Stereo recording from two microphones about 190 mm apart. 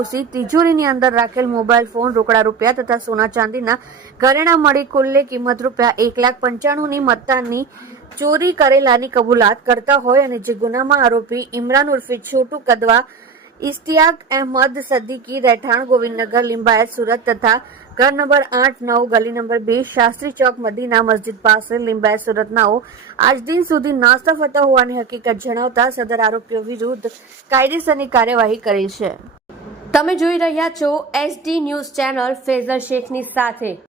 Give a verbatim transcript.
તિજોરીની અંદર રાખેલ mobile phone, રોકડા રૂપિયા તથા સોના ચાંદીના ઘરેણા મળી કુલ્લે કિંમત રૂપિયા એક લાખ પંચાણુંની મત્તાની ચોરી કરેલાની કબૂલાત કરતા હોય અને જે ગુનામાં આરોપી ઇમરાન ઉર્ફે છોટુ કદવા, ઇશ્તિયાક અહેમદ સદ્દીકી, રહેઠાણ ગોવિંદનગર, લિંબાયત, સુરત તથા ઘર નંબર આઠ નવ, ગલી નંબર બે, શાસ્ત્રી ચોક, મદીના મસ્જિદ પાસે, લિંબાયત, સુરતનાઓ આજ દિન સુધી નાસ્તા ફરતા હોવાની હકીકત જણાવતા સદર આરોપીઓ વિરુદ્ધ કાયદેસરની કાર્યવાહી કરી છે. તમે જોઈ રહ્યા છો એસડી ન્યૂઝ ચેનલ ફેઝલ શેખની સાથે.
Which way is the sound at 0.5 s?
15° right (ahead or behind).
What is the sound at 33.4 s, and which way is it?
A woman's voice, 10° left (ahead or behind).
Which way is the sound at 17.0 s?
15° right (ahead or behind).